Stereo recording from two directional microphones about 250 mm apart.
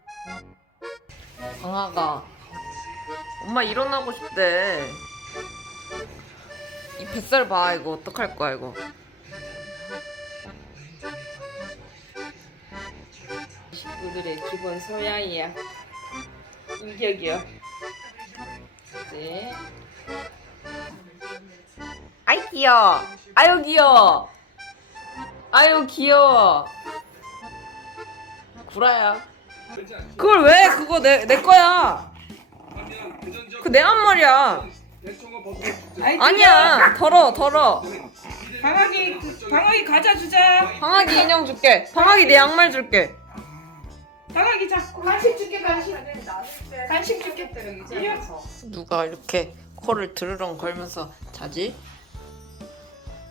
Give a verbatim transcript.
강아가 엄마 일어나고 싶대. 이 뱃살 봐. 이거 어떡할 거야 이거. 식구들의 기본 소양이야. 인격이야. 그치? 아이 귀여워. 아유 귀여워. 아유 귀여워. 구라야. 그걸 왜? 그거 내, 내 거야. 그 내 한 말이야. 아니야. 덜어 덜어. 방학이 방학이 과자 주자. 방학이 인형 줄게. 방학이 내 양말 줄게. 방학이 자. 간식 줄게 간식. 간식 줄게. 누가 이렇게 코를 드르렁 걸면서 자지?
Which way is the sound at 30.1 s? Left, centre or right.
Centre.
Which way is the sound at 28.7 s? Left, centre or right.
Left.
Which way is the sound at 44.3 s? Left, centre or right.
Left.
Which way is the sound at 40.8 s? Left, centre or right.
Centre.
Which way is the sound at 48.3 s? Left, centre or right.
Centre.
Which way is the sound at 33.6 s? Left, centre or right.
Centre.